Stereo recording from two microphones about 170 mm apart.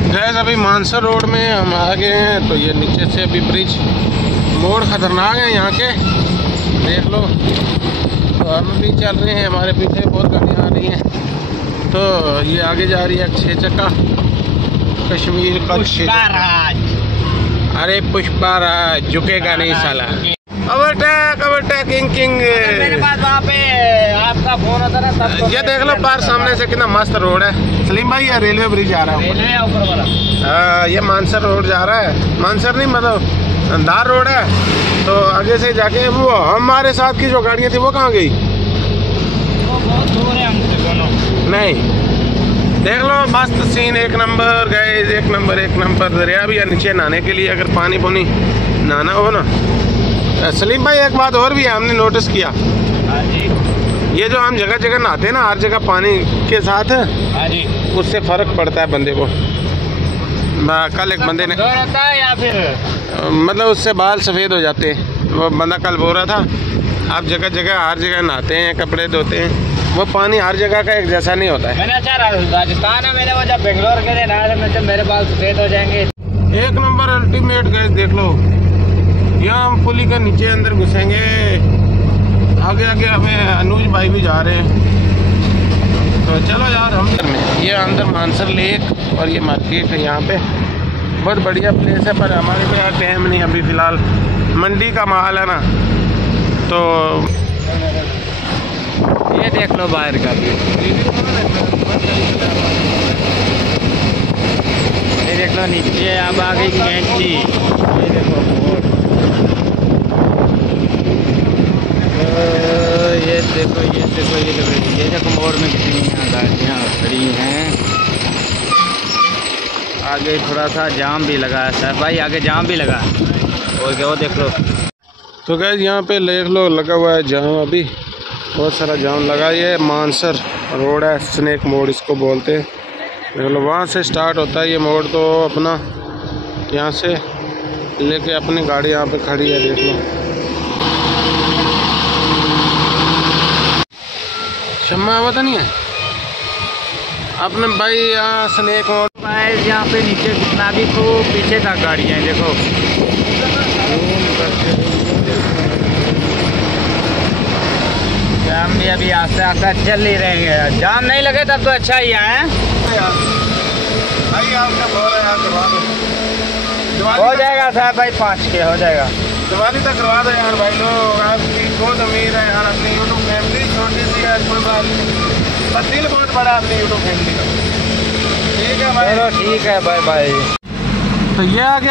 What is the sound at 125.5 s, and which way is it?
Speech, 10° right (ahead or behind).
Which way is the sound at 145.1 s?
10° right (ahead or behind).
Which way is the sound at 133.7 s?
10° right (ahead or behind).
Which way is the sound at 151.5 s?
Centre (ahead or behind).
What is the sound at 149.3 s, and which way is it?
Speech, 5° right (ahead or behind).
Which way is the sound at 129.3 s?
5° right (ahead or behind).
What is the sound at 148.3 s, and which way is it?
Speech, 15° left (ahead or behind).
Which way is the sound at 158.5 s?
10° right (ahead or behind).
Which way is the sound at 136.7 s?
Centre (ahead or behind).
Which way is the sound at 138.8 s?
20° right (ahead or behind).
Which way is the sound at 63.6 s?
30° right (ahead or behind).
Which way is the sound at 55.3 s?
20° right (ahead or behind).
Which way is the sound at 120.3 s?
10° right (ahead or behind).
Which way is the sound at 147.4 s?
5° right (ahead or behind).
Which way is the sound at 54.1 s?
5° right (ahead or behind).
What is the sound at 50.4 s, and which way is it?
Speech, 20° right (ahead or behind).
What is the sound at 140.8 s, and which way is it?
Vehicle, 15° left (ahead or behind).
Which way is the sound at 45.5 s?
5° right (ahead or behind).